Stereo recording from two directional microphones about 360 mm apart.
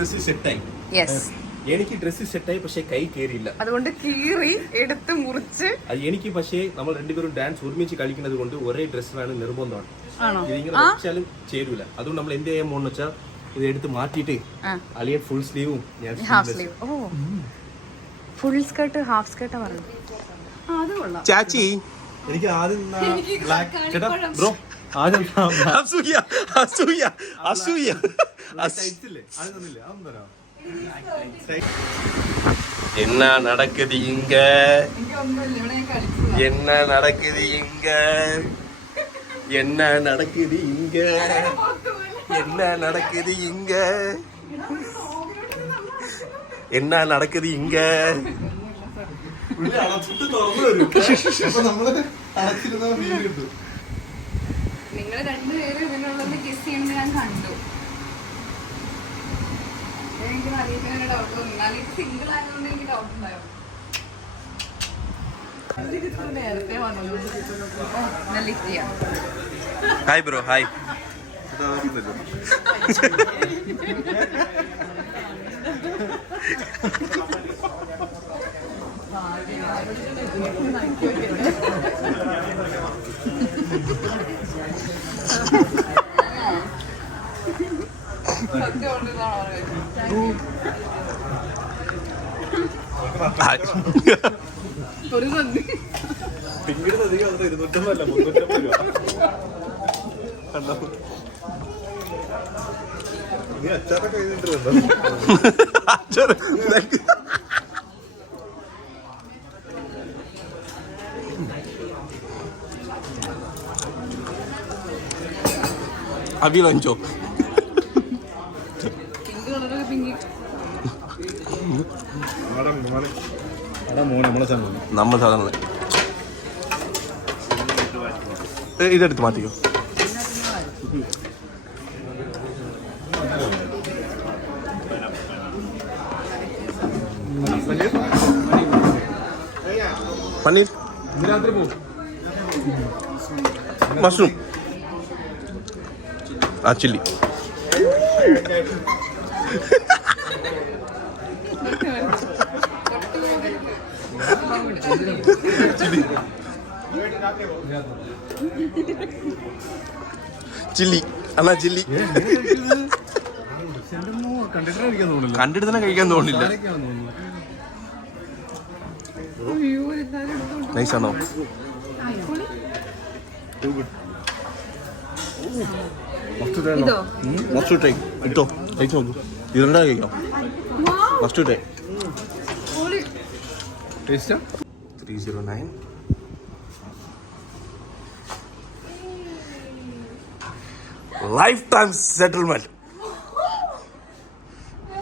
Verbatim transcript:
Dress സെറ്റായി. Yes, എനിക്ക് dress സെറ്റായി, പക്ഷെ കൈ കയറിയില്ല. അതുകൊണ്ട് കീറി എടുത്ത് മുറിച്ച് എനിക്ക്. പക്ഷേ നമ്മൾ രണ്ടുപേരും ഡാൻസ് ഒരുമിച്ച് കളിക്കുന്നത് കൊണ്ട് ഒരേ ഡ്രസ് വേണം നിർബന്ധമാണ്. ഇതിങ്ങനെ വെച്ചാലും ചേരൂല. അതുകൊണ്ട് നമ്മൾ എന്ത് ചെയ്യാൻ പോണെന്ന് വെച്ചാൽ ഇത് എടുത്ത് മാറ്റിയിട്ട് അളിയൻ ഫുൾ സ്ലീവും ഞാൻ ഹാഫ് സ്ലീവ്. ഓ, ഫുൾ സ്കേർട്ട് ഹാഫ് സ്കേർട്ടാ പറഞ്ഞു. അത് കൊള്ളാം ചാച്ചി. എനിക്ക് ആദ്യം ബ്ലാക്ക് ചേട്ടാ ബ്രോ ആദ്യം അസൂയ അസൂയ അസൂയ അസൂയില്ലേ അത് തന്നില്ല. അതെന്താ என்ன நடக்குது இங்க, என்ன நடக்குது இங்க, என்ன நடக்குது இங்க, என்ன நடக்குது இங்க, என்ன நடக்குது இங்க. നിങ്ങൾ രണ്ടുപേരും ഇതിനുള്ളത് കിസ് ചെയ്യുന്നത് ഞാൻ കണ്ടു. എനിക്ക് നല്ല ഡൗട്ട് തോന്നി. അല്ലെങ്കിൽ സിംഗിൾ ആയതുകൊണ്ട് എനിക്ക് ഡൗട്ട് ഉണ്ടായോ. നേരത്തെ വന്നത് ഹായ് ബ്രോ. ഹായ്. ഒരു നന്ദി. ഇരുന്നൂറ്റമ്പതല്ല മുന്നൂറ്റമ്പത് രൂപ കണ്ടോ. നീ അച്ചാറൊക്കെ കഴിഞ്ഞിട്ടുണ്ടോ? അച്ചാർ അഭിലഞ്ചോ നമ്മൾ സാധാരണ ഇതെടുത്ത് മാറ്റിക്കോ. പനീർ മഷ്റൂം ആ ചില്ലി ചില്ലി അല്ല ചില്ലി കണ്ടിട്ട് തന്നെ കഴിക്കാൻ തോന്നില്ല. നൈസാണോ? മസ്റ്റ് ട്രൈ ഇട്ടോ കഴിച്ചു നോക്കൂ. ഇതെന്താ കഴിക്കാം? Must try. Three zero nine life time settlement.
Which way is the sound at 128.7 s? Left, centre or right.
Centre.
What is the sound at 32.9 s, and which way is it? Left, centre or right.
Speech, centre.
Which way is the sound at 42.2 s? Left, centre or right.
Centre.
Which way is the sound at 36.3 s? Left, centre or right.
Centre.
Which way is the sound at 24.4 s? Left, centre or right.
Centre.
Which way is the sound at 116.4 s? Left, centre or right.
Centre.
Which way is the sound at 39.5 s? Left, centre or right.
Centre.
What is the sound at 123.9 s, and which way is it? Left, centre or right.
A man's voice, left.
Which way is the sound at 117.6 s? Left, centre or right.
Centre.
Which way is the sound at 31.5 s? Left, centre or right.
Right.